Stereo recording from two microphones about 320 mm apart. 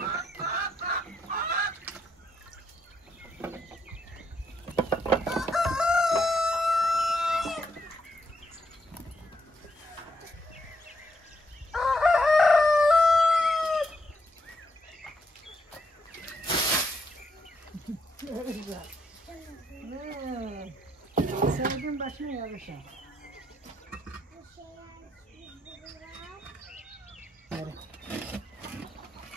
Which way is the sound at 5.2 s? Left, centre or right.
Centre.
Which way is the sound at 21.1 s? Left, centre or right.
Right.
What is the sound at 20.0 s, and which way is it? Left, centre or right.
Wild animals, right.